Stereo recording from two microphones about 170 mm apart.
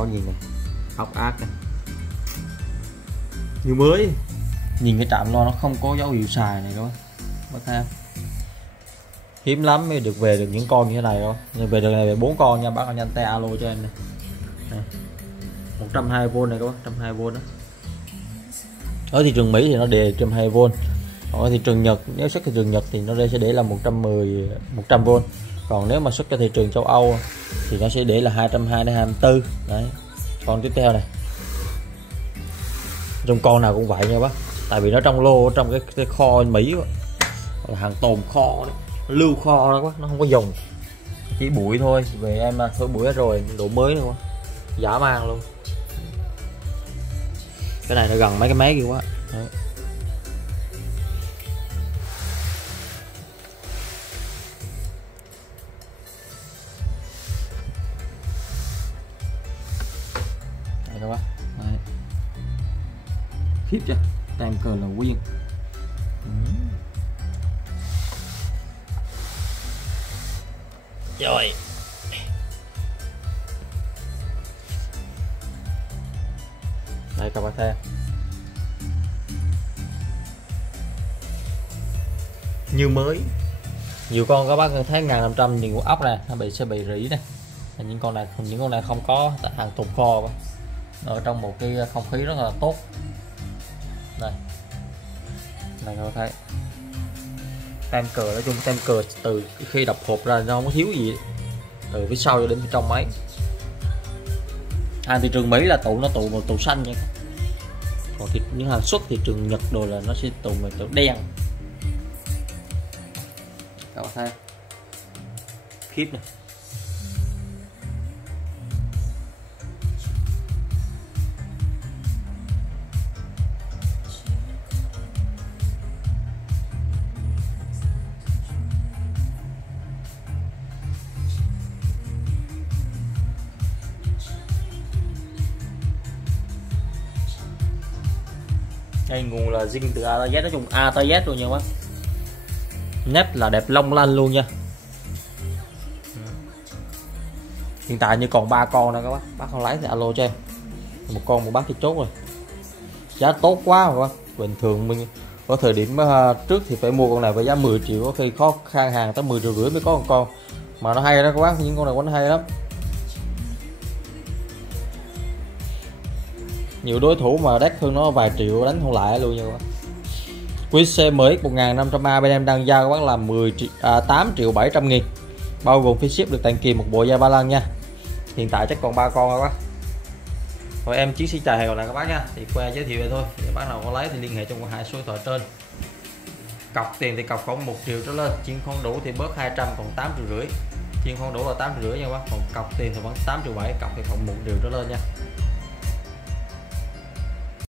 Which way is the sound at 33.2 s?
45° right (ahead or behind).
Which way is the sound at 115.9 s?
15° right (ahead or behind).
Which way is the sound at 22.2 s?
25° right (ahead or behind).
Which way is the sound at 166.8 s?
30° right (ahead or behind).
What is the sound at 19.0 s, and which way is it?
Speech, 40° right (ahead or behind).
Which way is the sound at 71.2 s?
45° right (ahead or behind).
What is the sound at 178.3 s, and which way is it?
Speech, 10° right (ahead or behind).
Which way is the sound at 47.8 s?
45° right (ahead or behind).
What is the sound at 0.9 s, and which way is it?
Speech, 15° right (ahead or behind).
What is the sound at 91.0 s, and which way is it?
Speech, 30° right (ahead or behind).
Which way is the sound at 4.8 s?
25° right (ahead or behind).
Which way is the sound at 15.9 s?
10° right (ahead or behind).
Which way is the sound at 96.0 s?
25° right (ahead or behind).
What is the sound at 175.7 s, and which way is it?
Speech, 25° right (ahead or behind).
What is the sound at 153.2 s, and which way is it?
Speech, 30° right (ahead or behind).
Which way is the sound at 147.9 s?
20° right (ahead or behind).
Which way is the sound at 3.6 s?
15° right (ahead or behind).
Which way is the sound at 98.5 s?
20° right (ahead or behind).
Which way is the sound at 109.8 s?
35° right (ahead or behind).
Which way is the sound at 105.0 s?
25° right (ahead or behind).